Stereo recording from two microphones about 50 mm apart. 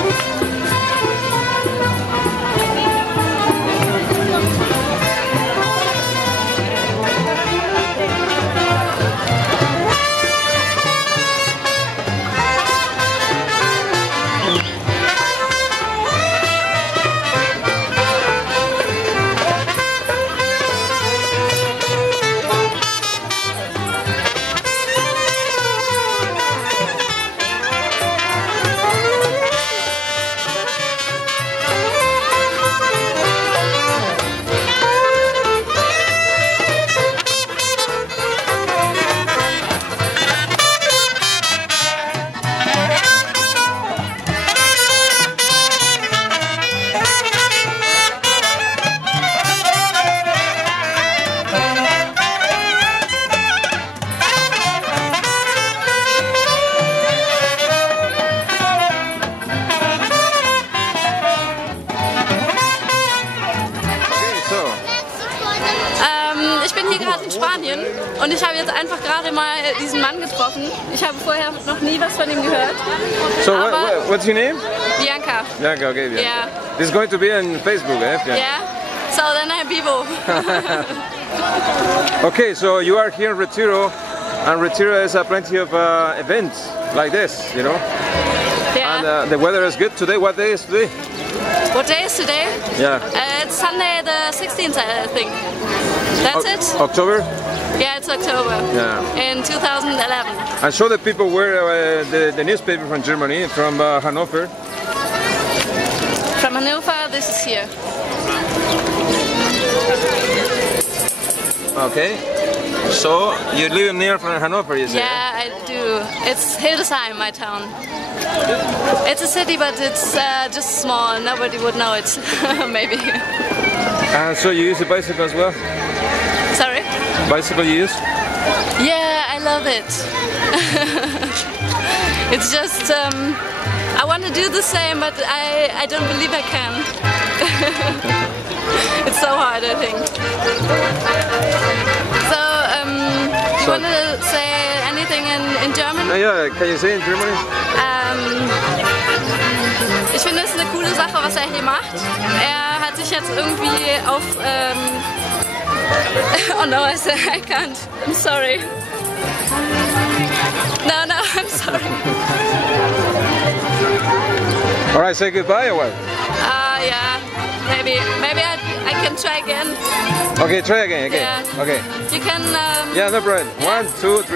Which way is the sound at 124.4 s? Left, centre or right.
Left.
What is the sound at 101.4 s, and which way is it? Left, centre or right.
A woman's voice, right.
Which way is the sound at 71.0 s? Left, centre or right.
Left.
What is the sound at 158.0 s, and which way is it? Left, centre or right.
Speech, centre.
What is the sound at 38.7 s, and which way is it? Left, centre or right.
Music, centre.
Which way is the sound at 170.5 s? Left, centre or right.
Centre.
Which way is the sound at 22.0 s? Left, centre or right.
Centre.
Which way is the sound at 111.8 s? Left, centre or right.
Centre.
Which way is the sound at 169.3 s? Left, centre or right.
Right.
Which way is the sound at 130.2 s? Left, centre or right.
Right.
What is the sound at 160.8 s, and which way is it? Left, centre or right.
Speech, centre.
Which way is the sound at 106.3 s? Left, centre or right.
Left.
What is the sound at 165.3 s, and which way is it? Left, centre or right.
Speech, centre.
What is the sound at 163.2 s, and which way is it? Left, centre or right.
Music, left.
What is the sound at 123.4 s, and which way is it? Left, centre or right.
Music, right.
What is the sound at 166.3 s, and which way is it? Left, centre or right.
Music, centre.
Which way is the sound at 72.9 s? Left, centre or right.
Centre.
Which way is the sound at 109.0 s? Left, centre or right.
Centre.